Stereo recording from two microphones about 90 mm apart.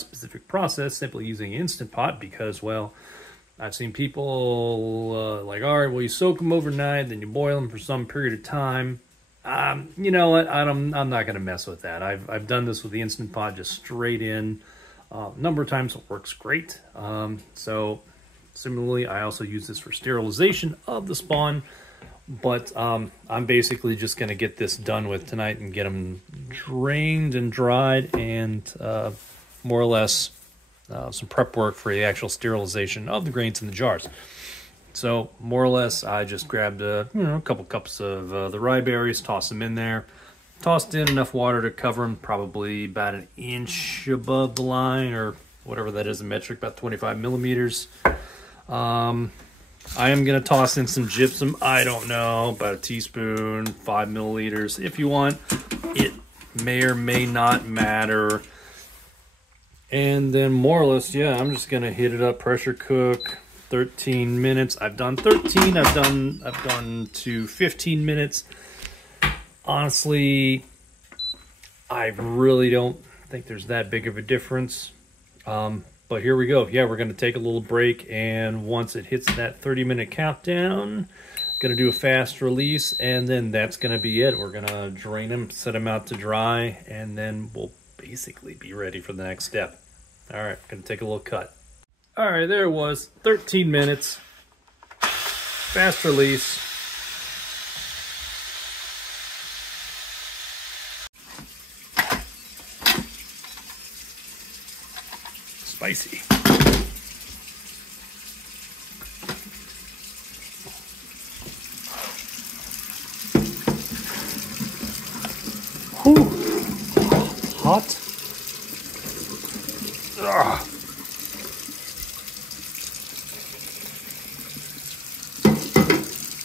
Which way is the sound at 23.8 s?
40° right (ahead or behind).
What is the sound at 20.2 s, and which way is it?
Speech, 70° right (ahead or behind).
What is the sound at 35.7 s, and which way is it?
Speech, 35° right (ahead or behind).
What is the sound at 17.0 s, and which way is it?
Speech, 35° right (ahead or behind).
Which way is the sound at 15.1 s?
50° right (ahead or behind).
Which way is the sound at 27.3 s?
25° right (ahead or behind).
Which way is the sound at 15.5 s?
30° right (ahead or behind).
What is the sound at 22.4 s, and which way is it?
Speech, 35° right (ahead or behind).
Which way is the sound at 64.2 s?
10° right (ahead or behind).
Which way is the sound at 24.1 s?
15° right (ahead or behind).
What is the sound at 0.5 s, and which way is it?
Speech, 25° right (ahead or behind).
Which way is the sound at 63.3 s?
25° right (ahead or behind).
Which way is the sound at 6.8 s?
20° right (ahead or behind).